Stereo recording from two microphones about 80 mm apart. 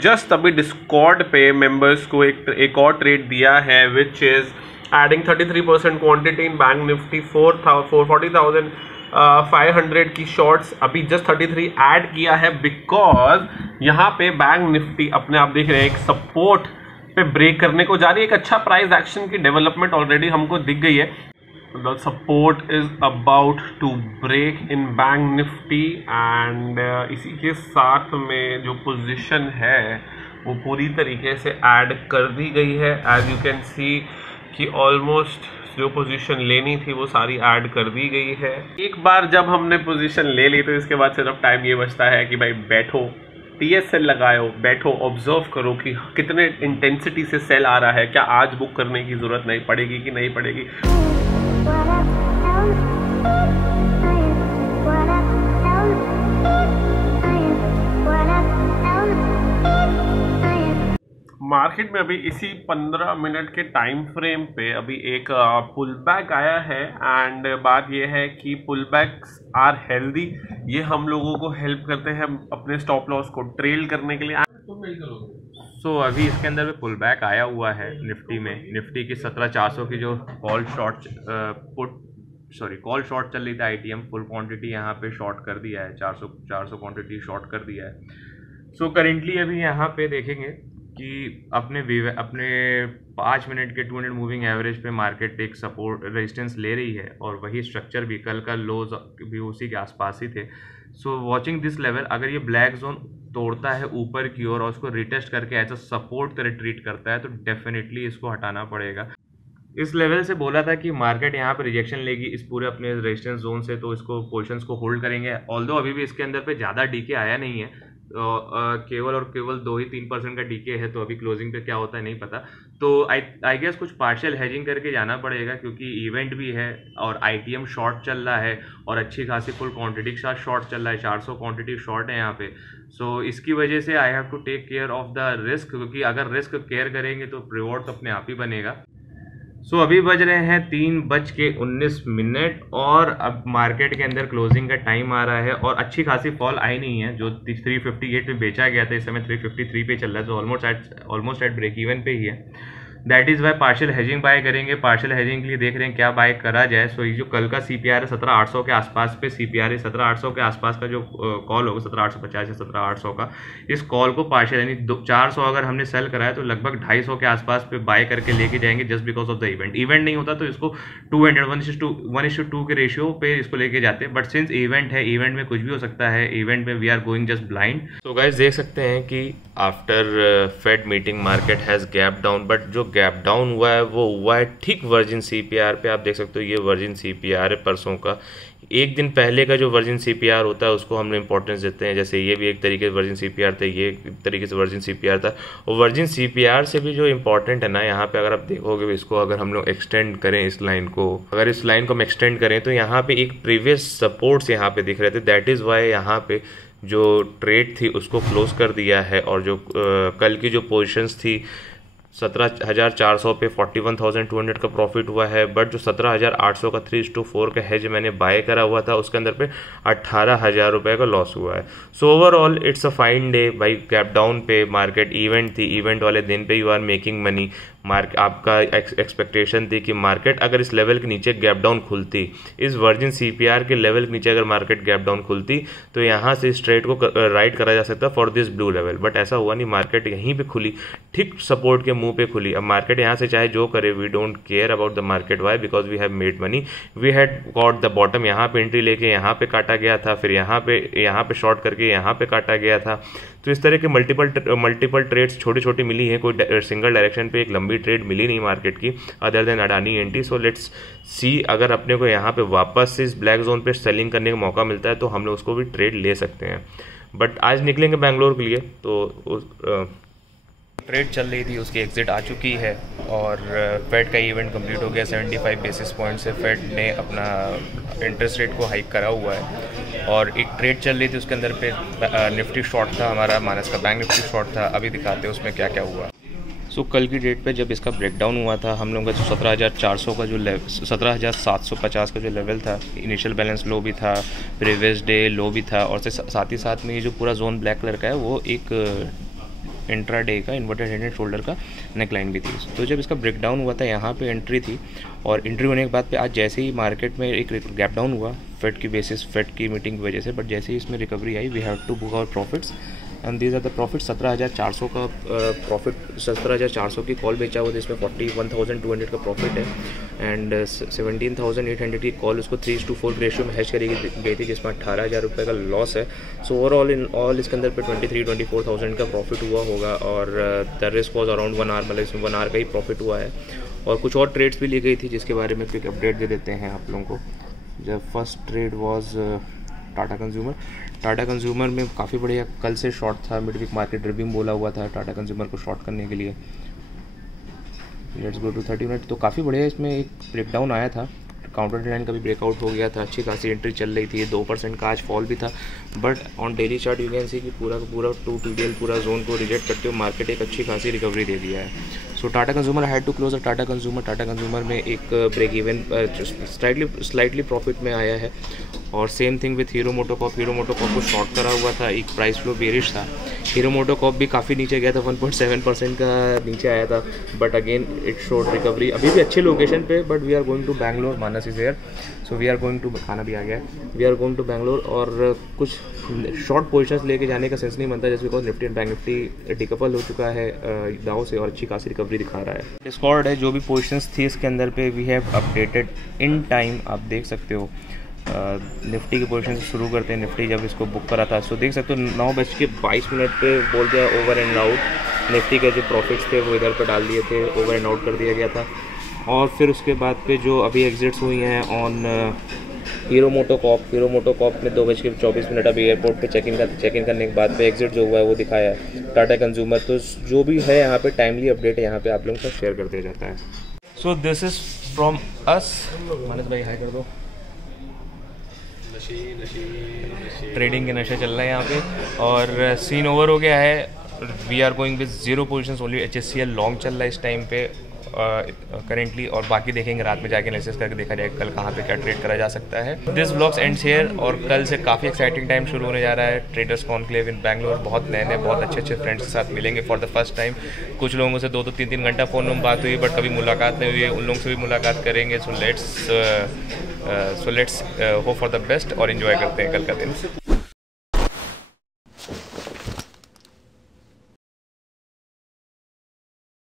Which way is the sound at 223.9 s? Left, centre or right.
Centre.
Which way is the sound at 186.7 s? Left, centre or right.
Centre.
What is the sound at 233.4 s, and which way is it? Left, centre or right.
Speech, right.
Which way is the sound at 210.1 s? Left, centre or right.
Right.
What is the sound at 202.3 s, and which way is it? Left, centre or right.
Speech, centre.